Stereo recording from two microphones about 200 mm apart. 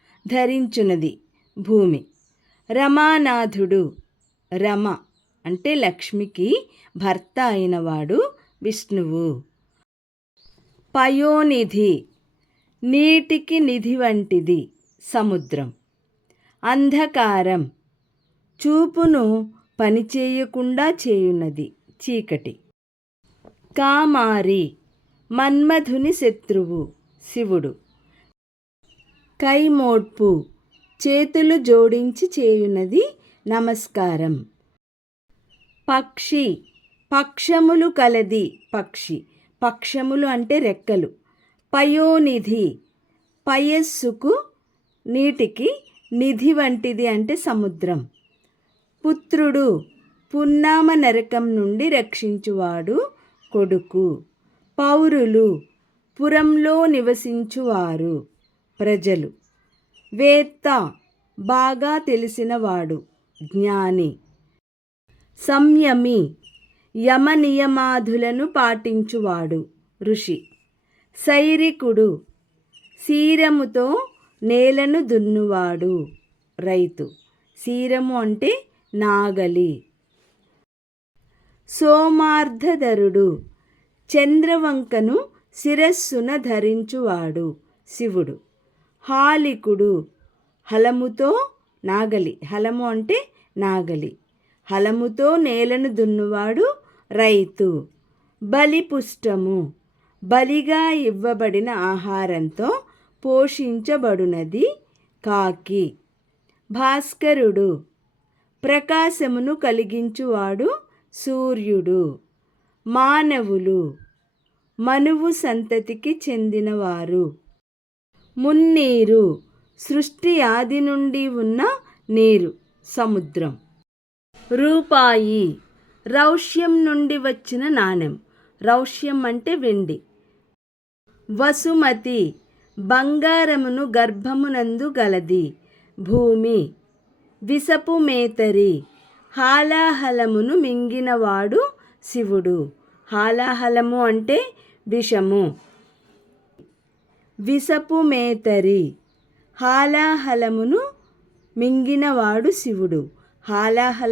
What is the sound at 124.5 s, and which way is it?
A woman's voice, 10° left (ahead or behind).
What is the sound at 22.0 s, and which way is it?
A woman's voice, 10° right (ahead or behind).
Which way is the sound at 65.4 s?
10° right (ahead or behind).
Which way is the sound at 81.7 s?
10° right (ahead or behind).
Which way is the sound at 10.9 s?
Centre (ahead or behind).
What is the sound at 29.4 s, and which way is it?
A woman's voice, 15° right (ahead or behind).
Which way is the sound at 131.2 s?
10° left (ahead or behind).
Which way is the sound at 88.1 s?
10° right (ahead or behind).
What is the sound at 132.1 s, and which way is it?
A woman's voice, 10° left (ahead or behind).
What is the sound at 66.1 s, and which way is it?
A woman's voice, 10° right (ahead or behind).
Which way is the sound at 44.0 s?
15° right (ahead or behind).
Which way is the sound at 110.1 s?
10° right (ahead or behind).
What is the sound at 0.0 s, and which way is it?
Speech, centre (ahead or behind).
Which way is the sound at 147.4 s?
10° right (ahead or behind).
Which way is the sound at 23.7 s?
10° right (ahead or behind).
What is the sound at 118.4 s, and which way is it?
A woman's voice, 10° right (ahead or behind).